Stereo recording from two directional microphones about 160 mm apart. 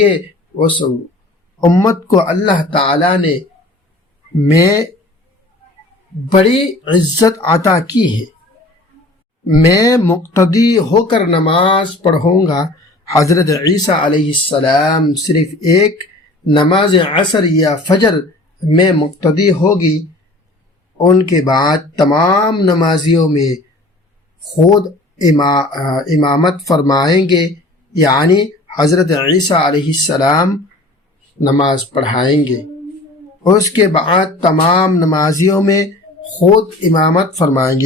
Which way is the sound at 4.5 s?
20° left (ahead or behind).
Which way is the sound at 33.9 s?
35° left (ahead or behind).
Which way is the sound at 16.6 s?
30° left (ahead or behind).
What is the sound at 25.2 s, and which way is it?
Speech, 25° left (ahead or behind).